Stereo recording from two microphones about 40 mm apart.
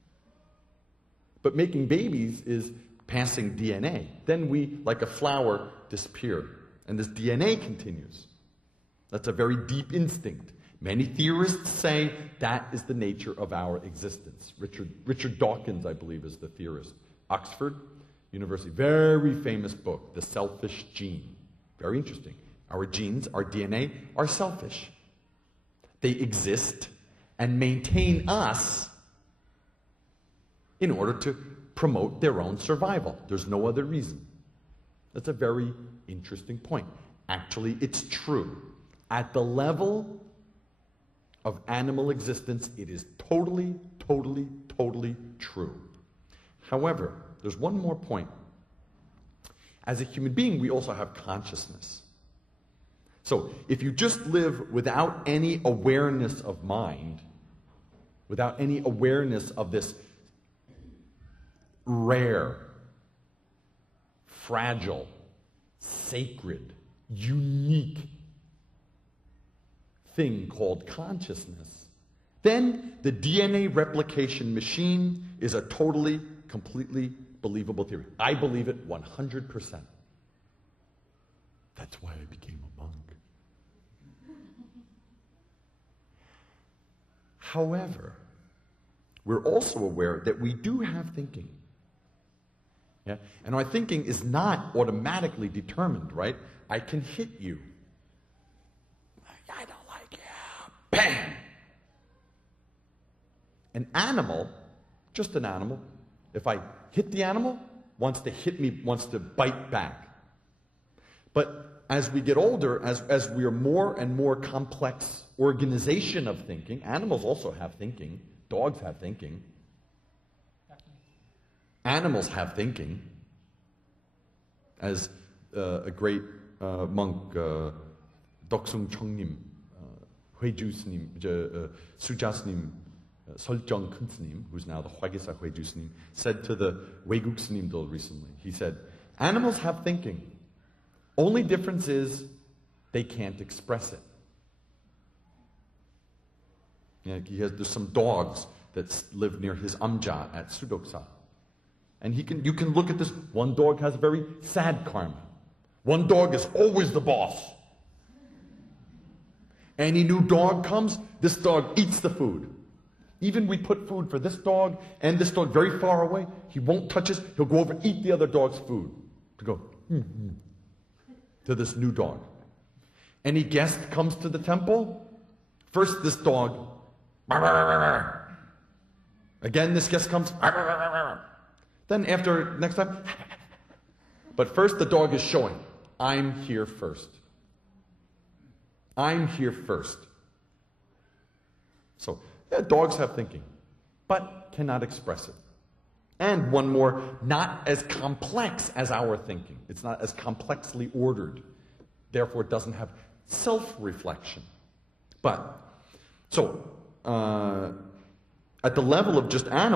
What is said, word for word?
But making babies is passing D N A. Then we, like a flower, disappear. And this D N A continues. That's a very deep instinct. Many theorists say that is the nature of our existence. Richard, Richard Dawkins, I believe, is the theorist. Oxford University. Very famous book, The Selfish Gene. Very interesting. Our genes, our D N A, are selfish. They exist and maintain us in order to promote their own survival. There's no other reason. That's a very interesting point. Actually, it's true. At the level of animal existence, it is totally, totally, totally true. However, there's one more point. As a human being, we also have consciousness. So, if you just live without any awareness of mind, without any awareness of this rare, fragile, sacred, unique thing called consciousness, then the D N A replication machine is a totally, completely believable theory. I believe it one hundred percent. That's why I became a monk. However, we're also aware that we do have thinking. Yeah? And our thinking is not automatically determined, right? I can hit you. I don't like you. Bam! An animal, just an animal, if I hit the animal, wants to hit me, wants to bite back. But as we get older, as, as we are more and more complex organization of thinking, animals also have thinking, dogs have thinking, animals have thinking, as uh, a great uh, monk, uh, Deokseung Chongnim, Huiju Snim, uh, Suja Snim, Seoljong Kun Snim, who's now the Hwagisa Huiju Snim, said to the Weiguk Snimdol recently, he said, animals have thinking. Only difference is they can't express it. Yeah, he has, there's some dogs that live near his amja at Sudoksa. And he can, you can look at this. One dog has a very sad karma. One dog is always the boss. Any new dog comes, this dog eats the food. Even we put food for this dog and this dog very far away, he won't touch us. He'll go over and eat the other dog's food. To go, mm-hmm, to this new dog. Any guest comes to the temple, first this dog, again this guest comes, then after, next time, but first the dog is showing, I'm here first. I'm here first. So, yeah, dogs have thinking, but cannot express it. And one more, not as complex as our thinking. It's not as complexly ordered. Therefore, it doesn't have self-reflection. But, so, uh, at the level of just animals,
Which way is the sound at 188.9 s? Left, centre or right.
Right.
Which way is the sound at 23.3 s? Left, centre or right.
Right.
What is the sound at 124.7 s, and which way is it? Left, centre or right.
A man's voice, right.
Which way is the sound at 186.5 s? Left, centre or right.
Right.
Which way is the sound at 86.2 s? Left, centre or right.
Right.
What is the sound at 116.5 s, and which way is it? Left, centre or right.
A man's voice, right.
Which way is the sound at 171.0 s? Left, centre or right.
Right.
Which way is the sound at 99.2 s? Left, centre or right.
Right.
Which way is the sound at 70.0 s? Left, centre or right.
Right.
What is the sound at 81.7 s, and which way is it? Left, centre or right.
A man's voice, right.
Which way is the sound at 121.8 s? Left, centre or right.
Right.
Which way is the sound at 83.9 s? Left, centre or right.
Right.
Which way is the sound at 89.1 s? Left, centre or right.
Right.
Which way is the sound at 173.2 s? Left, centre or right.
Right.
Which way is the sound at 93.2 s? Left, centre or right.
Right.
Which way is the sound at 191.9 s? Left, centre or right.
Right.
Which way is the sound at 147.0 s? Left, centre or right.
Right.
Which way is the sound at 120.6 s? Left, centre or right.
Right.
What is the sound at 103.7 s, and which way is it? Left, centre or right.
A man's voice, right.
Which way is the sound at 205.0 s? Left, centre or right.
Right.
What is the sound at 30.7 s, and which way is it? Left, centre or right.
A man's voice, right.